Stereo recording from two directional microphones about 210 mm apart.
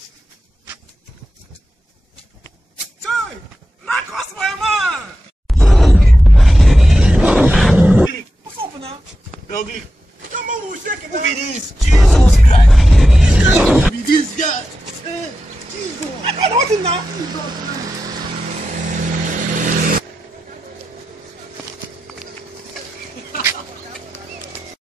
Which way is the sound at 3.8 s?
5° left (ahead or behind).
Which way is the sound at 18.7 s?
40° right (ahead or behind).